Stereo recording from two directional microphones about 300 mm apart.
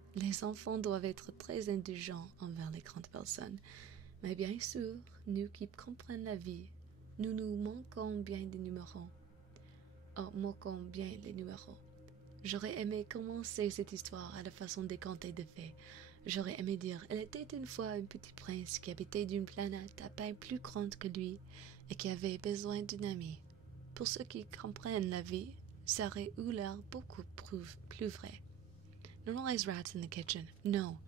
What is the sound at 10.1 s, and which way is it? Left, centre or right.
Speech, right.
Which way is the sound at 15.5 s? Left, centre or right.
Right.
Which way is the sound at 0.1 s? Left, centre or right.
Right.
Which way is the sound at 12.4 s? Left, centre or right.
Right.